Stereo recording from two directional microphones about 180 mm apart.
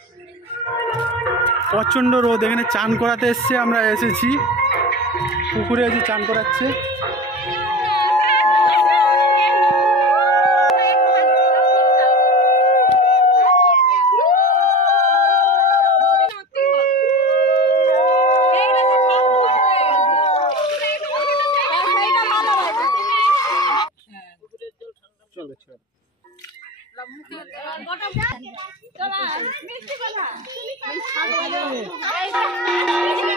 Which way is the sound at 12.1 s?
45° left (ahead or behind).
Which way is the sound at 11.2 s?
55° left (ahead or behind).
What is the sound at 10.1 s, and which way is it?
Music, 20° left (ahead or behind).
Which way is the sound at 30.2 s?
40° right (ahead or behind).